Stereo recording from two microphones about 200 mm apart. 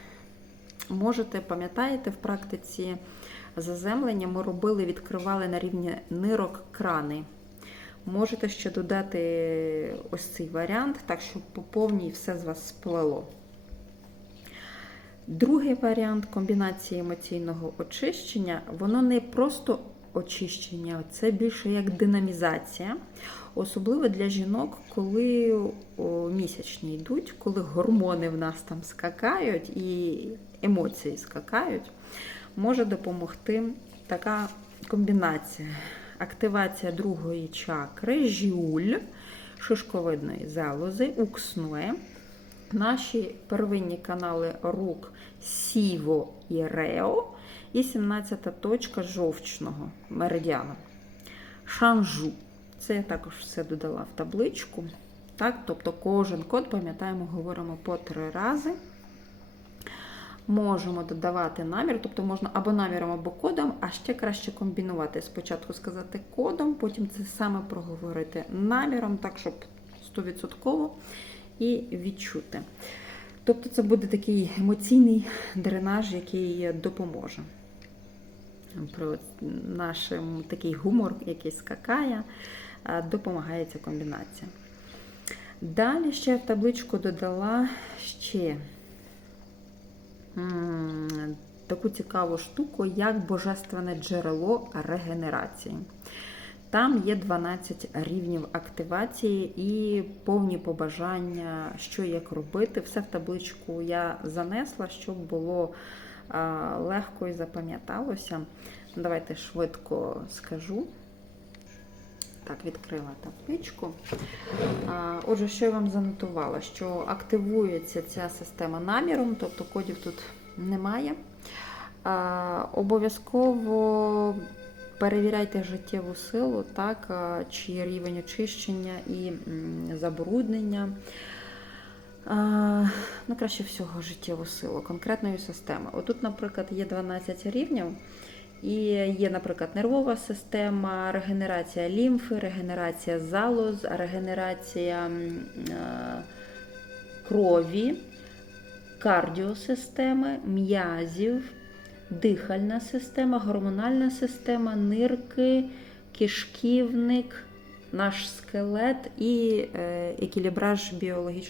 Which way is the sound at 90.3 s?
15° right (ahead or behind).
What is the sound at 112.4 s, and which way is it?
Speech, 10° right (ahead or behind).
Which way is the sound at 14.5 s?
5° right (ahead or behind).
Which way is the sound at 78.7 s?
10° right (ahead or behind).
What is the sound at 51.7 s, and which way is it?
Speech, 10° right (ahead or behind).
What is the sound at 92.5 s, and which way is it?
A woman's voice, 10° right (ahead or behind).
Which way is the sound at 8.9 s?
10° right (ahead or behind).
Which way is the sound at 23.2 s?
10° right (ahead or behind).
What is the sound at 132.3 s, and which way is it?
Speech, 10° right (ahead or behind).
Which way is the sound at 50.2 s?
10° right (ahead or behind).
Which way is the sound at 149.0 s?
Centre (ahead or behind).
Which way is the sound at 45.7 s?
15° left (ahead or behind).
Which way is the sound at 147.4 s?
5° left (ahead or behind).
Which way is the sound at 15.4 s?
10° right (ahead or behind).